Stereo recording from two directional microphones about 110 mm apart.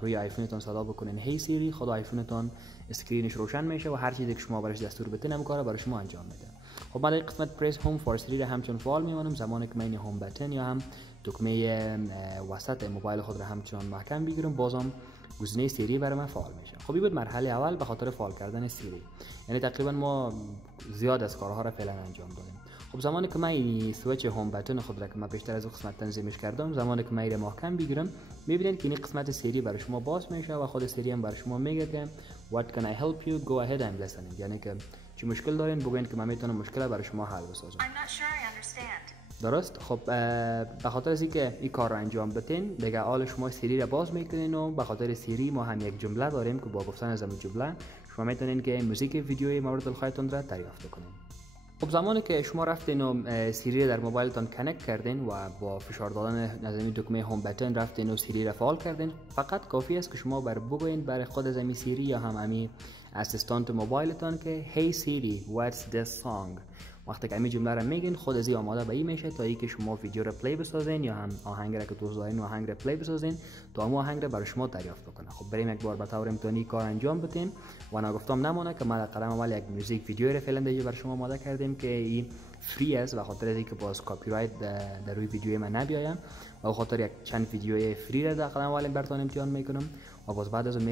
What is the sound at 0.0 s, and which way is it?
Speech, 35° right (ahead or behind).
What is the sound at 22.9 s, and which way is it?
Speech, 40° right (ahead or behind).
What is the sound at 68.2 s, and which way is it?
Speech, 35° right (ahead or behind).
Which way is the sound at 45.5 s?
30° right (ahead or behind).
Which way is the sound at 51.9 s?
40° right (ahead or behind).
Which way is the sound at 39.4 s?
35° right (ahead or behind).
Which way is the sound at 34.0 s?
35° right (ahead or behind).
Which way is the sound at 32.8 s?
50° right (ahead or behind).